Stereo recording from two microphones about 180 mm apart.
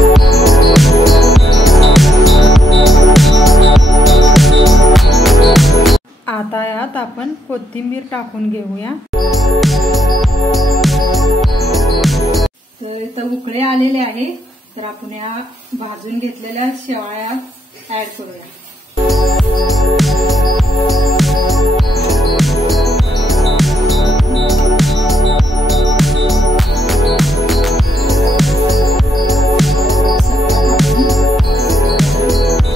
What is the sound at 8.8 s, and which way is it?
Music, centre (ahead or behind).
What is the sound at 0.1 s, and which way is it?
Music, centre (ahead or behind).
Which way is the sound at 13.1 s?
35° right (ahead or behind).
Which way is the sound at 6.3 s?
15° left (ahead or behind).